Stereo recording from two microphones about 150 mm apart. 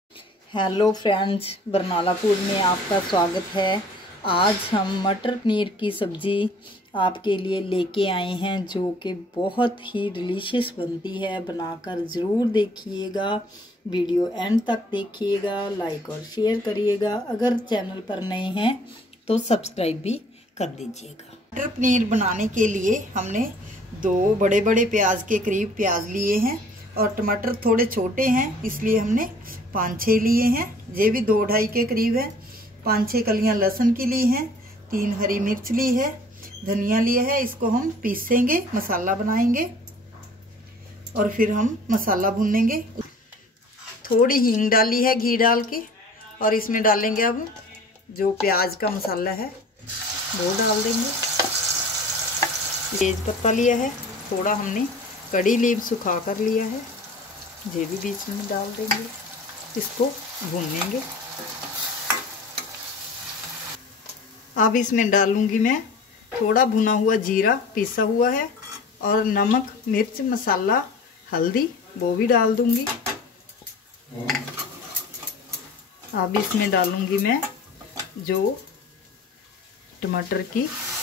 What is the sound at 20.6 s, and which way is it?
Speech, 45° left (ahead or behind).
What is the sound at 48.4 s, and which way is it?
Speech, 85° left.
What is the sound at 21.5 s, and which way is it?
A woman's voice, 60° right (ahead or behind).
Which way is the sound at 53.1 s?
55° left (ahead or behind).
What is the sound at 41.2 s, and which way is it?
A woman's voice, 65° right (ahead or behind).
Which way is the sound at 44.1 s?
70° left (ahead or behind).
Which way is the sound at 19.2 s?
45° left (ahead or behind).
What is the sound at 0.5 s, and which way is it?
A woman's voice, 30° left (ahead or behind).